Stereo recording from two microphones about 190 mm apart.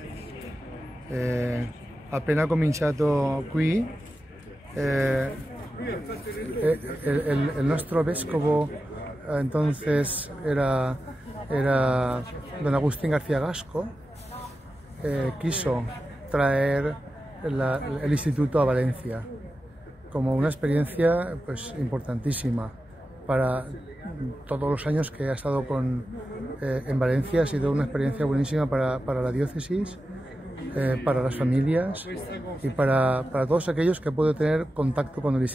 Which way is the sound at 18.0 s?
5° right (ahead or behind).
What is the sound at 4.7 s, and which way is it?
Speech, centre (ahead or behind).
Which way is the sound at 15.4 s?
5° right (ahead or behind).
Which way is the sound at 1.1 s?
15° right (ahead or behind).